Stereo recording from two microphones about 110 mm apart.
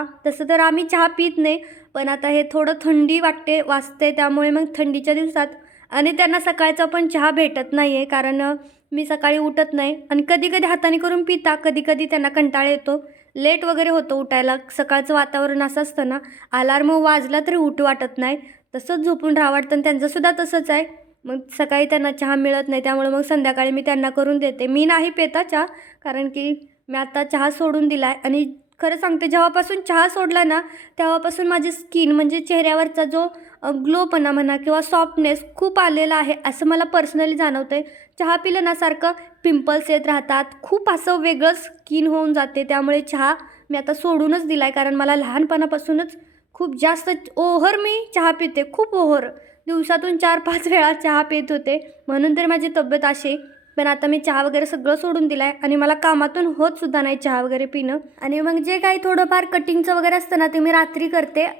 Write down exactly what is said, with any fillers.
तसं तर आम्ही चहा पित नाही, पण आता हे थोडं थंडी वाटते वाजते त्यामुळे मग थंडीच्या दिवसात आणि त्यांना सकाळचा पण चहा भेटत नाही आहे, कारण मी सकाळी उठत नाही आणि कधी कधी हाताने करून पिता, कधी कधी त्यांना कंटाळा येतो, लेट वगैरे होतं उठायला. सकाळचं वातावरण असं असतं ना, अलार्म वाजला तरी उठू वाटत नाही, तसंच झोपून राहा वाटतं आणि त्यांचंसुद्धा तसंच आहे. मग सकाळी त्यांना चहा मिळत नाही, त्यामुळे मग संध्याकाळी मी त्यांना करून देते. मी नाही पेता चहा, कारण की मी आता चहा सोडून दिला आहे आणि खरं सांगते जेव्हापासून चहा सोडला ना तेव्हापासून माझी स्किन म्हणजे चेहऱ्यावरचा जो ग्लोपणा म्हणा किंवा सॉफ्टनेस खूप आलेला आहे असं मला पर्सनली जाणवतं आहे. चहा पिलं ना सारखं पिंपल्स येत राहतात, खूप असं वेगळं स्किन होऊन जाते. त्यामुळे चहा मी आता सोडूनच दिला आहे, कारण मला लहानपणापासूनच खूप जास्त ओव्हर मी चहा पिते, खूप ओव्हर. दिवसातून चार पाच वेळा चहा पित होते, म्हणून तर माझी तब्येत अशी. पण आता मी चहा वगैरे सगळं सोडून दिलं आहे आणि मला कामातून होतसुद्धा नाही चहा वगैरे पिणं. आणि मग जे काही थोडंफार कटिंगचं वगैरे असतं ना ते मी रात्री करते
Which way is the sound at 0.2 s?
20° right (ahead or behind).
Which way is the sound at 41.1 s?
25° right (ahead or behind).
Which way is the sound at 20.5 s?
25° right (ahead or behind).